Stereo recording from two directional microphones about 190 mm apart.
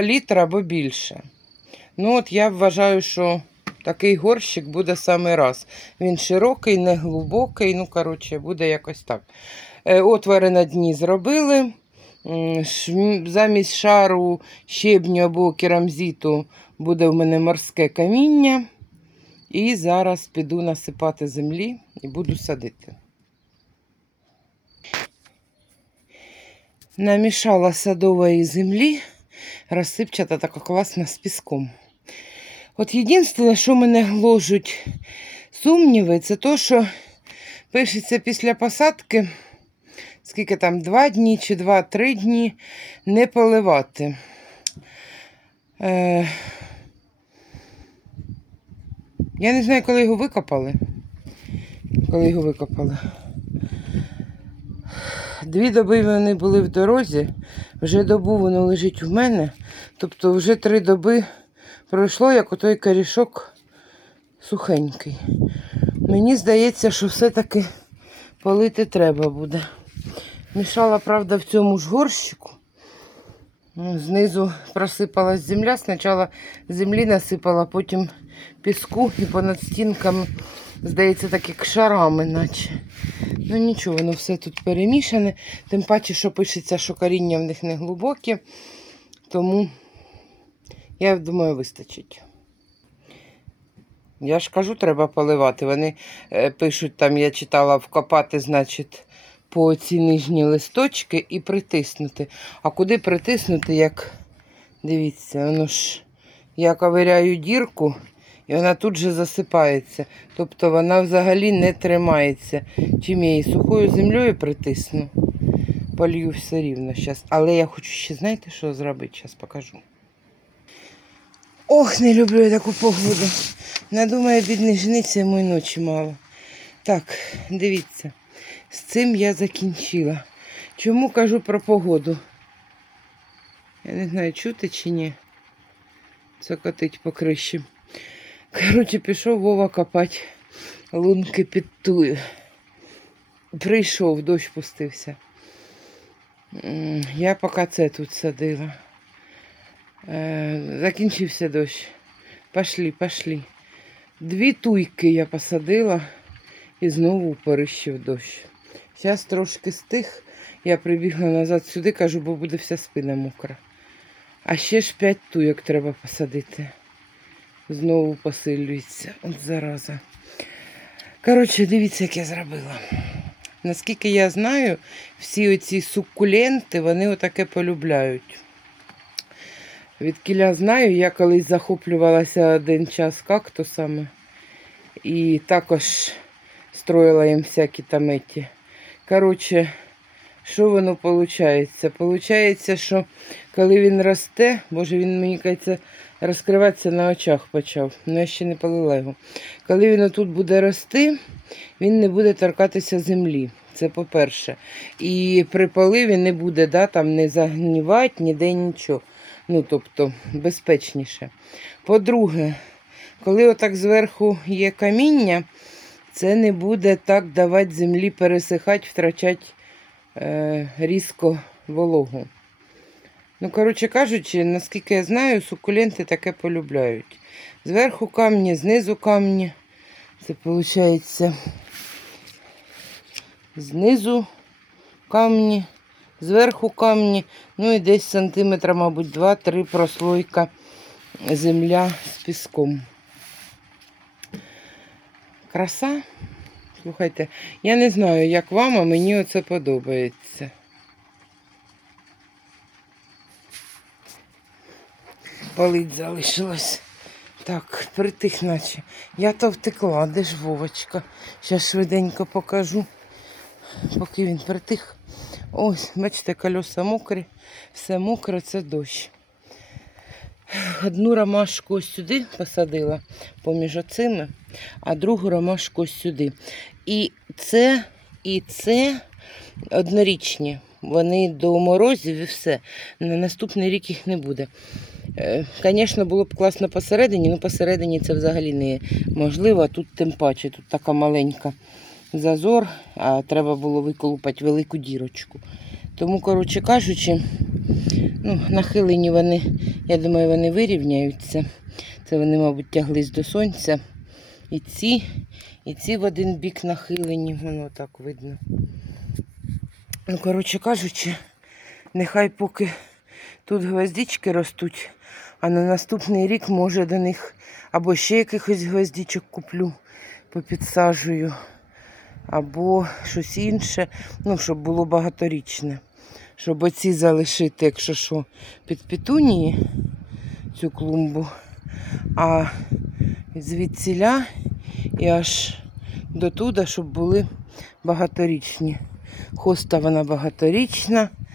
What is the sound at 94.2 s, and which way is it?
Speech, 5° right (ahead or behind).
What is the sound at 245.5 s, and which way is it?
Speech, 5° right (ahead or behind).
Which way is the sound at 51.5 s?
5° right (ahead or behind).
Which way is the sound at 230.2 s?
10° left (ahead or behind).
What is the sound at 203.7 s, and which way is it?
Speech, 5° left (ahead or behind).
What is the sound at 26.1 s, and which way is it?
Speech, centre (ahead or behind).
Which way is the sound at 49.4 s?
Centre (ahead or behind).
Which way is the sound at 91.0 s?
5° right (ahead or behind).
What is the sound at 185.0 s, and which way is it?
Speech, 10° right (ahead or behind).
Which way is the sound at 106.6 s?
5° right (ahead or behind).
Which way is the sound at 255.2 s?
15° left (ahead or behind).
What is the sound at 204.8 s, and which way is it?
Speech, 5° left (ahead or behind).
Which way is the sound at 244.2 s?
5° right (ahead or behind).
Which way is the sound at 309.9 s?
15° left (ahead or behind).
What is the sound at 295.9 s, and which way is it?
Speech, centre (ahead or behind).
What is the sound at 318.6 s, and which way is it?
Speech, centre (ahead or behind).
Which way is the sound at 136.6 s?
5° right (ahead or behind).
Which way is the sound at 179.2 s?
Centre (ahead or behind).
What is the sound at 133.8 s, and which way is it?
Speech, centre (ahead or behind).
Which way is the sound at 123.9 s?
Centre (ahead or behind).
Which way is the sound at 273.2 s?
5° right (ahead or behind).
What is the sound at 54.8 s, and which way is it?
Speech, 5° right (ahead or behind).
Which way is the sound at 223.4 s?
5° right (ahead or behind).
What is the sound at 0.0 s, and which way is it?
Speech, 5° left (ahead or behind).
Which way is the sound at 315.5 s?
10° left (ahead or behind).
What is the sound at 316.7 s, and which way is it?
Speech, 10° left (ahead or behind).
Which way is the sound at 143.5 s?
Centre (ahead or behind).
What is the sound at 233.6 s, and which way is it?
Speech, centre (ahead or behind).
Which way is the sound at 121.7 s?
Centre (ahead or behind).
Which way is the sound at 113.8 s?
5° right (ahead or behind).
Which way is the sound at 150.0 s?
5° right (ahead or behind).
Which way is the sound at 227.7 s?
5° right (ahead or behind).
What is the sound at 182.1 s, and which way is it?
Speech, 10° right (ahead or behind).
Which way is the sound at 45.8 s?
Centre (ahead or behind).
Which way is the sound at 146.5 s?
5° right (ahead or behind).